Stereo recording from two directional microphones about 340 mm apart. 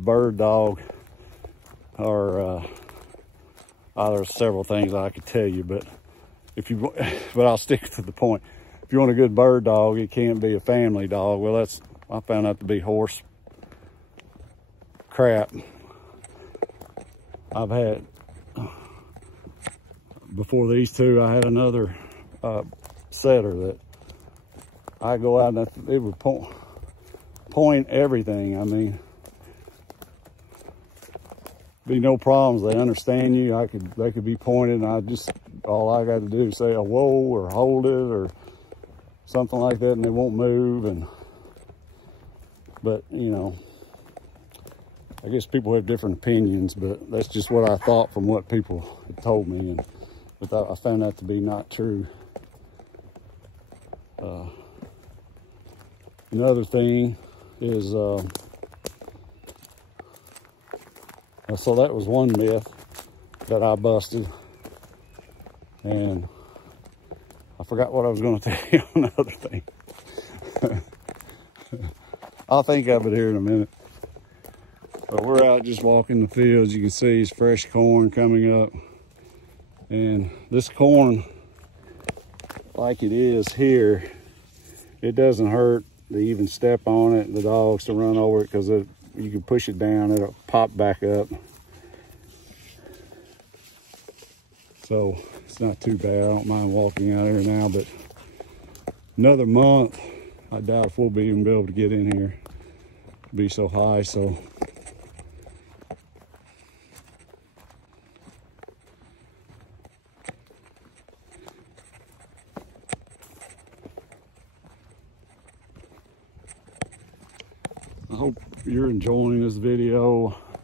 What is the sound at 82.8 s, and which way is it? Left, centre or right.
Speech, centre.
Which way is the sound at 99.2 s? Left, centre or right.
Right.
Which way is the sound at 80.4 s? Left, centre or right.
Right.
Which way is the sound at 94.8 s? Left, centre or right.
Right.